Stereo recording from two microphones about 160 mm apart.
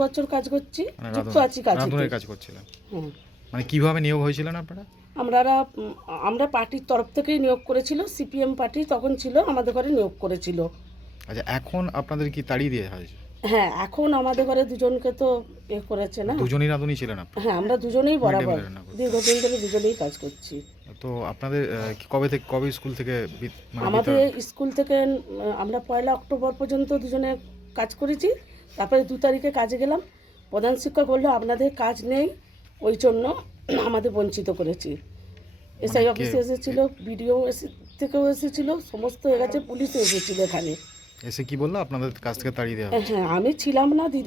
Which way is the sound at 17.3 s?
35° right (ahead or behind).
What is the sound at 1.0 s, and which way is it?
Speech, centre (ahead or behind).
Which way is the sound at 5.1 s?
30° right (ahead or behind).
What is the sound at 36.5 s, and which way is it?
Speech, 30° right (ahead or behind).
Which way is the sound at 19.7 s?
35° right (ahead or behind).